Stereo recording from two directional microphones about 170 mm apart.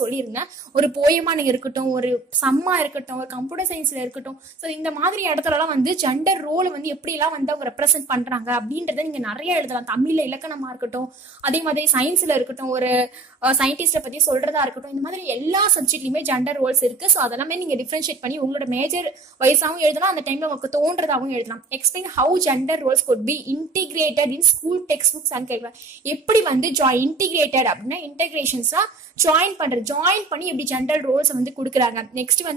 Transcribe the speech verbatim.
சொல்லியிருந்தேன். ஒரு போயமா இருக்கட்டும், ஒரு சம்மா இருக்கட்டும், ஒரு கம்ப்யூட்டர் சயின்ஸ்ல இருக்கட்டும், ஸோ இந்த மாதிரி இடத்துல எல்லாம் வந்து ஜெண்டர் ரோலை வந்து எப்படி எல்லாம் வந்து அவங்க ரெப்ரசென்ட் பண்றாங்க அப்படின்றத நீங்க நிறைய எழுதலாம். தமிழ்ல இலக்கணமா இருக்கட்டும், அதே மாதிரி சயின்ஸ்ல இருக்கட்டும், ஒரு சயின்டிஸ்ட பத்தி சொல்றதா இருக்கட்டும், இந்த மாதிரி எல்லா சப்ஜெக்ட்லயுமே ஜெண்டர் ரோல்ஸ் இருக்கு. ஸோ அதெல்லாமே நீங்க டிஃபரன்ஷியேட் பண்ணி உங்களோட மேஜர் வைஸாவும் எழுதலாம், அந்த டைம்ல உங்களுக்கு தோன்றதாகவும் எழுதலாம். Explain how gender Rolle's could be integrated in school textbooks and கேட்கலாம். எப்படி வந்து இன்டிகிரேட்டட் அப்படின்னா இன்டெகிரேஷன்ஸா ஜாயின் பண்றது, ஜாயின் பண்ணி எப்படி ஜெண்டர் ரோல்ஸ் வந்து கொடுக்குறாங்க. நெக்ஸ்ட் வந்து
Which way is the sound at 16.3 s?
10° right (ahead or behind).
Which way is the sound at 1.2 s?
20° right (ahead or behind).